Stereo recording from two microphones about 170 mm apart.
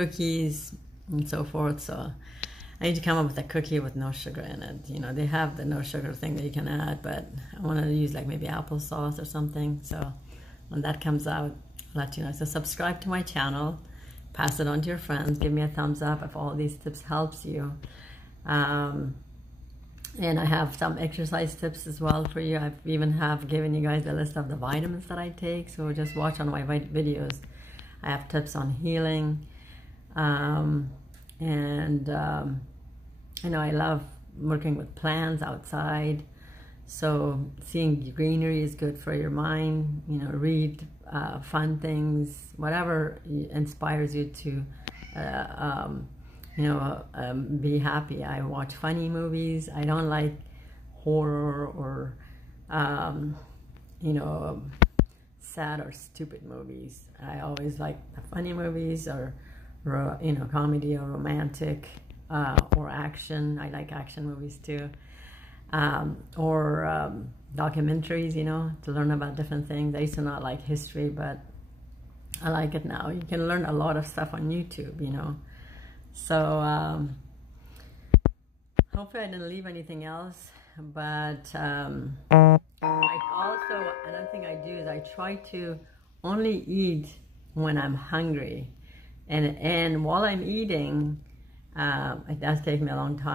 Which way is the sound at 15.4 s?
15° right (ahead or behind).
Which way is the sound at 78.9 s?
15° right (ahead or behind).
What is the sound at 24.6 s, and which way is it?
Speech, centre (ahead or behind).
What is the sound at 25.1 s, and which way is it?
Speech, 10° right (ahead or behind).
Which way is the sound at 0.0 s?
Centre (ahead or behind).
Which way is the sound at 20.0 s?
15° right (ahead or behind).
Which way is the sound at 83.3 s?
15° right (ahead or behind).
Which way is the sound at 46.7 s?
10° right (ahead or behind).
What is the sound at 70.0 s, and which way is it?
Speech, 10° right (ahead or behind).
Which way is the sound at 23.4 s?
15° right (ahead or behind).